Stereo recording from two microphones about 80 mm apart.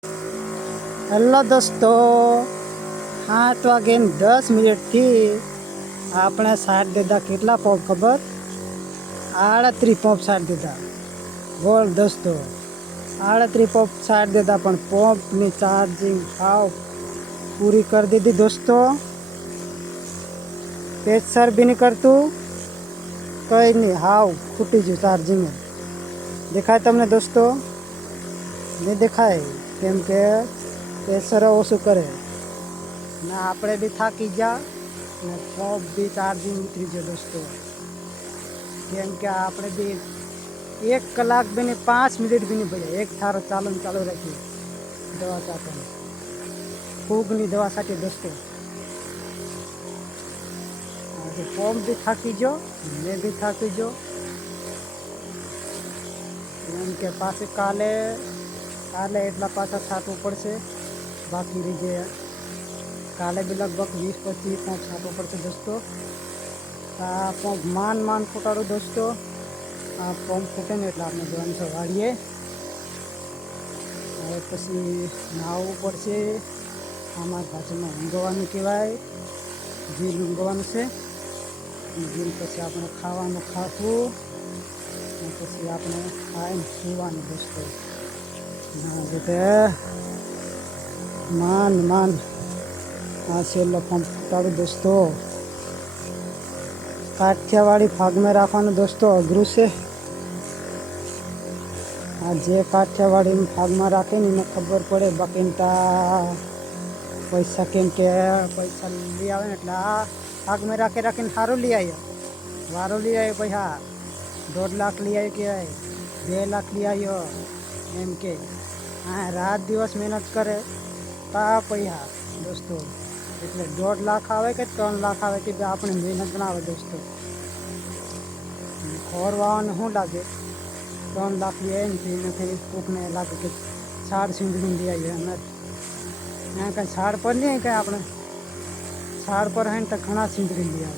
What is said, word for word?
Hello દોસ્તો, આઠ વાગે દસ મિનિટથી આપણે સાઠ દીધા. કેટલા પંપ ખબર? આડત્રીસ પંપ સાઠ દીધા. બોલ દોસ્તો, આડત્રીસ પંપ સાઠ દીધા, પણ પંપની ચાર્જિંગ સાવ પૂરી કરી દીધી દોસ્તો. પ્રેશર બી નહીં કરતું, કંઈ નહીં, હાવ ખૂટી ગયું ચાર્જિંગ. દેખાય તમને દોસ્તો? નહીં દેખાય, કેમ કે પ્રેશર ઓછું કરે ને આપણે બી થાકી ગયા ને પંપ બી ચાર્જિંગ ઉતરી ગયો દોસ્તો. કેમ કે આપણે બી એક કલાક બી નહીં, પાંચ મિનિટ બી નહીં ભર્યા, એક થારો ચાલુ ને ચાલુ રાખી દવા ચાટવાની, ફૂગની દવા સાથે દોસ્તો. પંપ બી થાકી ગયો, મેં બી થાકી ગયો. એમ કે પાછું કાલે કાલે એટલા પાછા છાંટવું પડશે. બાકી રહી ગયા કાલે બી લગભગ વીસ પચીસ પંપ છાંટવું પડશે દોસ્તો. આ પંપ માન માન ફૂટાડું દોસ્તો. આ પંપ ફૂટે ને એટલે આપણે જવાનું છે વાળીએ. હવે પછી નાહવું પડશે. આમાં ભાષામાં ઊંઘવાનું કહેવાય, જીલ ઊંઘવાનું છે. જીલ પછી આપણે ખાવાનું ખાવું, પછી આપણે ખાઈને સુવાનું દોસ્તો. ના બેટે માન માન આ છેલ્લો પંપ ફૂટાડું દોસ્તો. કાઠિયાવાડી ફાગમાં રાખવાનું દોસ્તો અઘરું છે. આ જે કાઠિયાવાડી ફાગમાં રાખે ને એને ખબર પડે. બાકી પૈસા કેમ કે પૈસા લઈ આવે ને એટલે આ ફાગમાં રાખે રાખીને સારું લઈ આવ્યો, વારો લઈ આવ્યો. પૈસા દોઢ લાખ લઈ આવ્યો કહેવાય, બે લાખ લઈ આવ્યો એમ કે. હા, રાત દિવસ મહેનત કરે તા પૈસા દોસ્તો. એટલે દોઢ લાખ આવે કે ત્રણ લાખ આવે કે આપણે મહેનત ના આવે દોસ્તો. ખોર વાળાને શું લાગે? ત્રણ લાખ લઈ આવે ને એનાથી કોકને લાગે કે છાડ સીંધણી લઈ આવીએ. અમે ત્યાં કંઈ છાડ પર નહીં, કંઈ આપણે છાડ પર હોય ને તો ઘણા સીંધણી લઈ આવે.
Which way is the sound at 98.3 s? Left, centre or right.
Right.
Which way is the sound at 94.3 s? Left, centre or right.
Right.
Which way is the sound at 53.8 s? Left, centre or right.
Centre.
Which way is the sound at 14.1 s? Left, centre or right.
Right.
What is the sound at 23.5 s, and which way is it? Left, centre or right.
Speech, right.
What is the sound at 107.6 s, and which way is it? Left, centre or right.
Speech, right.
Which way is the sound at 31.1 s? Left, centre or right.
Right.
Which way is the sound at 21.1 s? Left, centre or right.
Right.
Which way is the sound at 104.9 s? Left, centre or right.
Right.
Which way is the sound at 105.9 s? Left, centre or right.
Right.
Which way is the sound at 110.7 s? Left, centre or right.
Centre.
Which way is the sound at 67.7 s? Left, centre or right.
Left.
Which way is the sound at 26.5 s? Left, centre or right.
Right.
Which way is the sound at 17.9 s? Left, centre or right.
Right.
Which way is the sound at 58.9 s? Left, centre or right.
Left.